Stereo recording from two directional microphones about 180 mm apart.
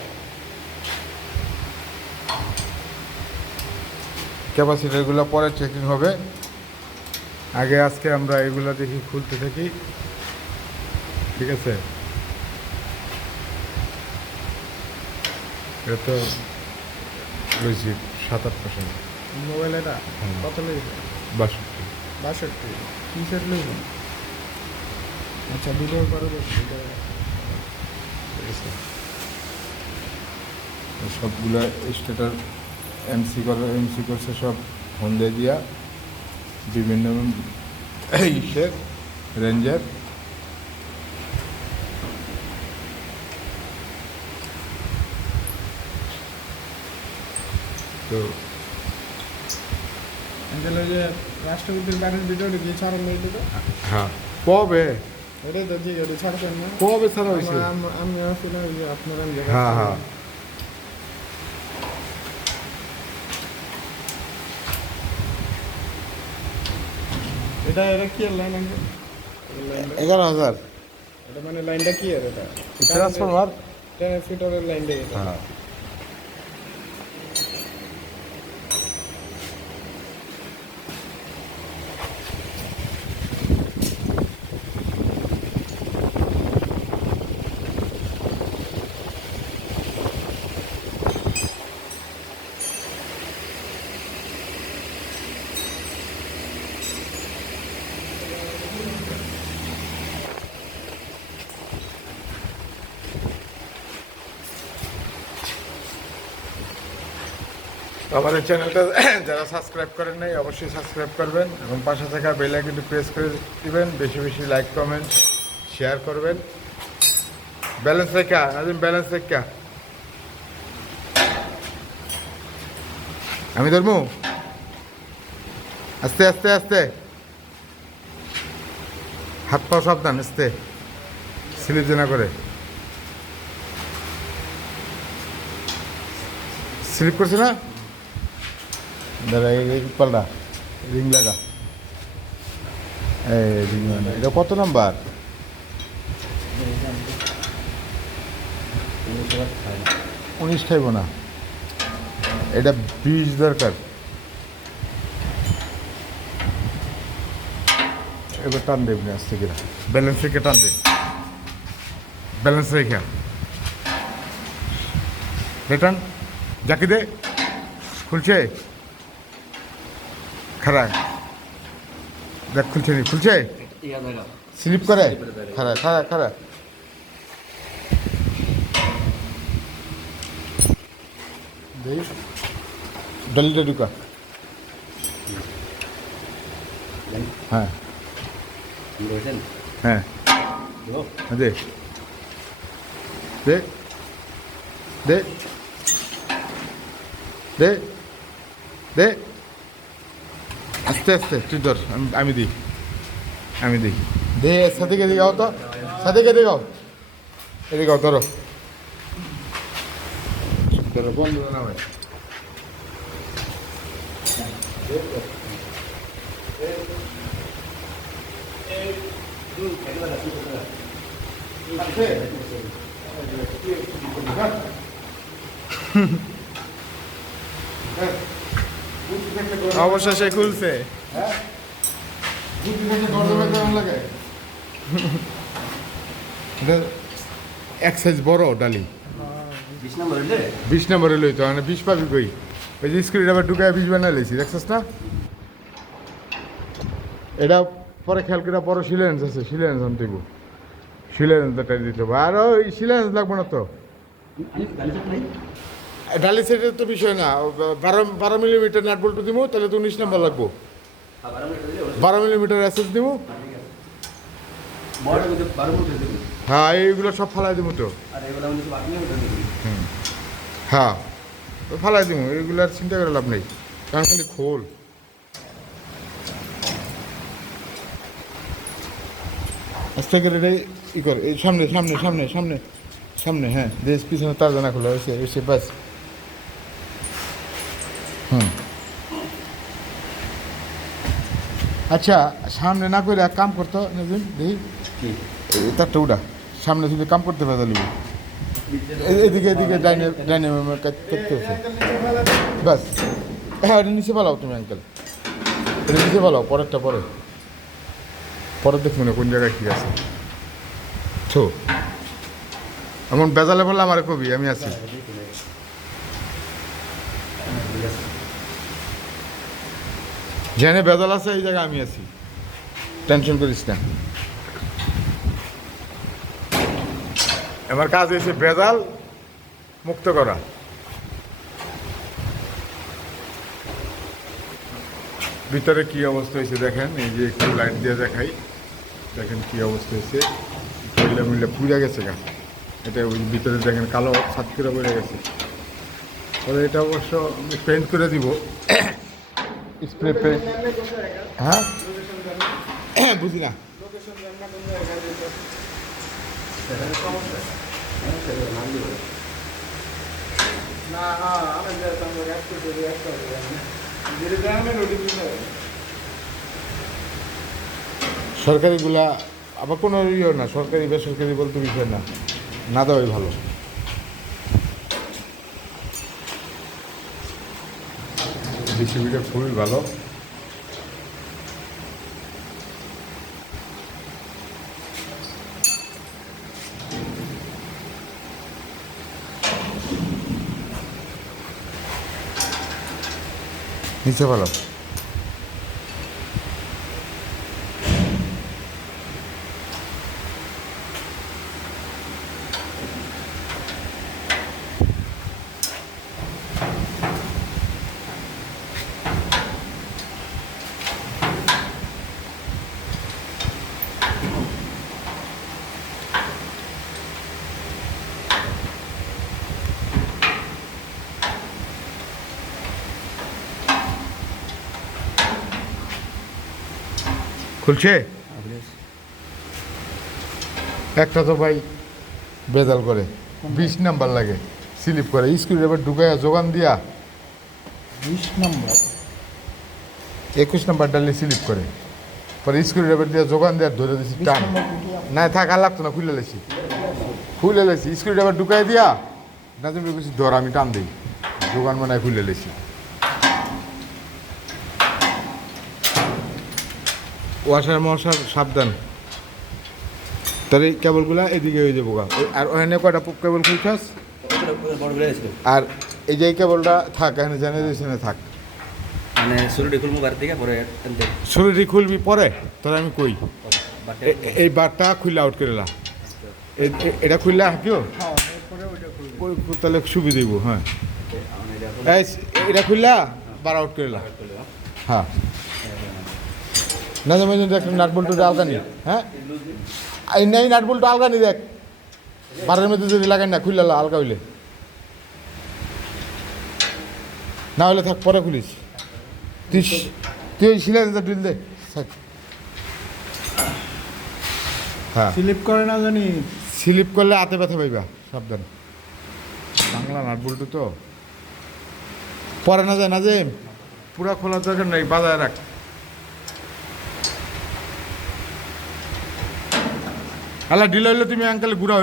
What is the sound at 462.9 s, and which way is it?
Speech, 10° right (ahead or behind).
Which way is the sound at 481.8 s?
35° right (ahead or behind).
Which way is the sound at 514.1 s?
10° right (ahead or behind).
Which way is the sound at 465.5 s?
20° right (ahead or behind).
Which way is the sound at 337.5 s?
Centre (ahead or behind).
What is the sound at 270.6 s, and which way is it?
Speech, 20° right (ahead or behind).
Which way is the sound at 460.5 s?
40° right (ahead or behind).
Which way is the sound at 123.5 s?
20° right (ahead or behind).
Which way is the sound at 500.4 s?
25° right (ahead or behind).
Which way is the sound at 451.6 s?
25° right (ahead or behind).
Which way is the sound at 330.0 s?
10° right (ahead or behind).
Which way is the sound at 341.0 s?
Centre (ahead or behind).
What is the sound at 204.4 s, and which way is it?
Speech, 25° right (ahead or behind).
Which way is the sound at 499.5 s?
45° right (ahead or behind).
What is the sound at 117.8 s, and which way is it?
A man's voice, 5° right (ahead or behind).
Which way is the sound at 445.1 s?
5° right (ahead or behind).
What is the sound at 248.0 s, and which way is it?
A man's voice, 20° right (ahead or behind).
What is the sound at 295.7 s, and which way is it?
A man's voice, 35° right (ahead or behind).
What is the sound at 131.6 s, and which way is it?
A man's voice, 15° right (ahead or behind).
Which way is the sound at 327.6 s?
5° right (ahead or behind).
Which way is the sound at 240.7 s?
10° right (ahead or behind).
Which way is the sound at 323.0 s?
25° right (ahead or behind).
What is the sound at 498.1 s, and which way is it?
A man's voice, 45° right (ahead or behind).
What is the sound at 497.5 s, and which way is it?
Speech, 30° right (ahead or behind).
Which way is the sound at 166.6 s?
10° right (ahead or behind).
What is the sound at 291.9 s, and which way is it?
Speech, 25° right (ahead or behind).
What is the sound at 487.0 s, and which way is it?
Speech, 35° right (ahead or behind).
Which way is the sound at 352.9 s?
40° right (ahead or behind).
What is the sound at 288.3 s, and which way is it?
Speech, 20° right (ahead or behind).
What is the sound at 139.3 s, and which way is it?
A man's voice, 25° right (ahead or behind).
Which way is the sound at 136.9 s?
20° right (ahead or behind).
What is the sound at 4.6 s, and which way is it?
A man's voice, 10° right (ahead or behind).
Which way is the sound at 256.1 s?
35° right (ahead or behind).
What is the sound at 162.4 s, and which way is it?
A man's voice, 10° right (ahead or behind).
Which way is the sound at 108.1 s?
Centre (ahead or behind).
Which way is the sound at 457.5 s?
35° right (ahead or behind).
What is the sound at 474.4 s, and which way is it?
Speech, 45° right (ahead or behind).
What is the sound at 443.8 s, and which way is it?
A man's voice, 25° right (ahead or behind).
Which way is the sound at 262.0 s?
30° right (ahead or behind).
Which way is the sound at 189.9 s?
20° right (ahead or behind).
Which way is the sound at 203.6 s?
5° right (ahead or behind).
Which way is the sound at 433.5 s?
5° right (ahead or behind).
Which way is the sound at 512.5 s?
40° right (ahead or behind).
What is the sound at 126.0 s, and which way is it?
A man's voice, 20° right (ahead or behind).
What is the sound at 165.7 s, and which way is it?
A man's voice, 10° right (ahead or behind).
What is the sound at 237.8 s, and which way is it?
Speech, 55° right (ahead or behind).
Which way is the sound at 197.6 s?
25° right (ahead or behind).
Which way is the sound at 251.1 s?
15° right (ahead or behind).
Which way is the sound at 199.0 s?
25° right (ahead or behind).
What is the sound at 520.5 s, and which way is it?
A man's voice, 35° right (ahead or behind).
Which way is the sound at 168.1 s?
15° right (ahead or behind).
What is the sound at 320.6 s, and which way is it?
A man's voice, 30° right (ahead or behind).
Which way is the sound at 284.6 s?
25° right (ahead or behind).